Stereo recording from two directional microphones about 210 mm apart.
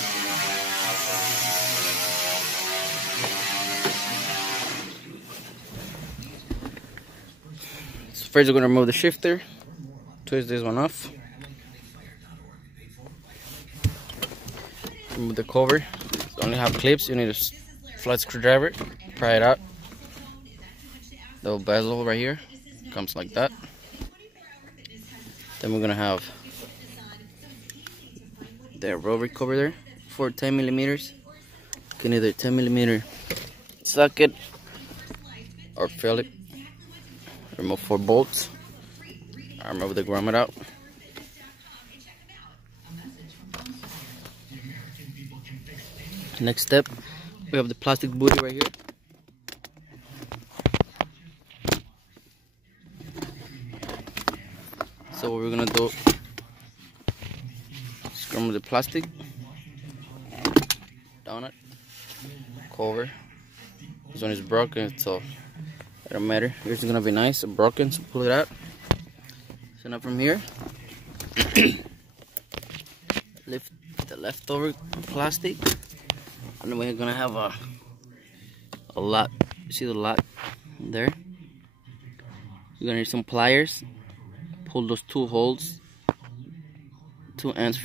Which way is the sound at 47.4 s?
Centre (ahead or behind).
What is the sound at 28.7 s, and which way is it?
Speech, centre (ahead or behind).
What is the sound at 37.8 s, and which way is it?
Speech, 10° right (ahead or behind).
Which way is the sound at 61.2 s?
5° left (ahead or behind).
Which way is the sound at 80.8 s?
10° right (ahead or behind).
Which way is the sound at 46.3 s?
25° right (ahead or behind).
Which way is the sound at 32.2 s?
5° left (ahead or behind).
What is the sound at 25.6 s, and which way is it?
Speech, 5° left (ahead or behind).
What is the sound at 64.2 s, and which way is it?
Speech, 5° left (ahead or behind).